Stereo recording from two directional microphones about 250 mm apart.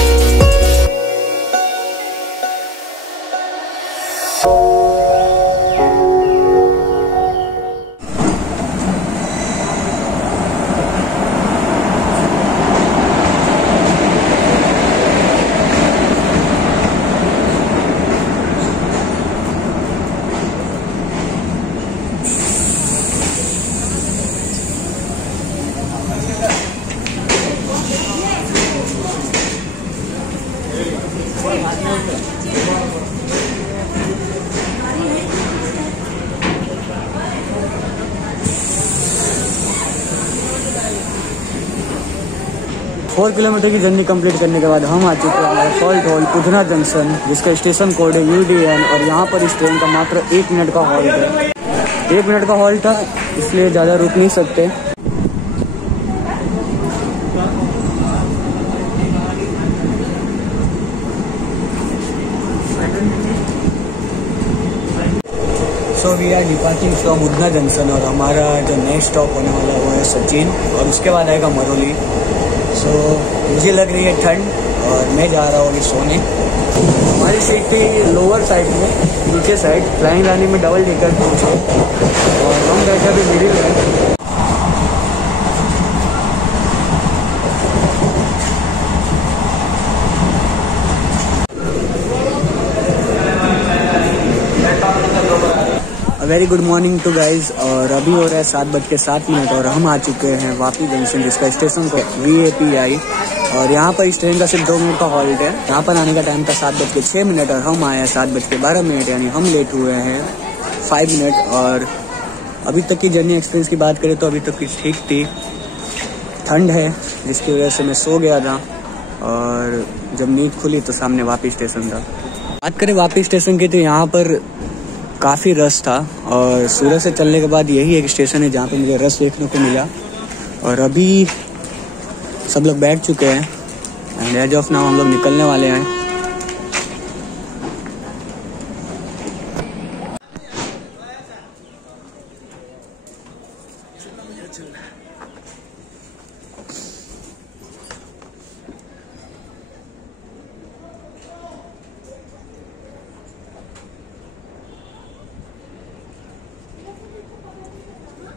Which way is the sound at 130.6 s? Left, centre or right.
Centre.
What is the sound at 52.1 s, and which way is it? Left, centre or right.
Speech, centre.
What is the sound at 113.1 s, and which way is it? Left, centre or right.
Speech, centre.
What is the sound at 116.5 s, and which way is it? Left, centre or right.
Speech, centre.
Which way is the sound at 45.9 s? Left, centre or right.
Centre.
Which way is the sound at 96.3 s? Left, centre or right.
Centre.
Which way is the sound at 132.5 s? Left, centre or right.
Centre.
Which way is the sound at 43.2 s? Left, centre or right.
Centre.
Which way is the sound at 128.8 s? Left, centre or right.
Centre.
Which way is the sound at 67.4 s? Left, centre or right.
Centre.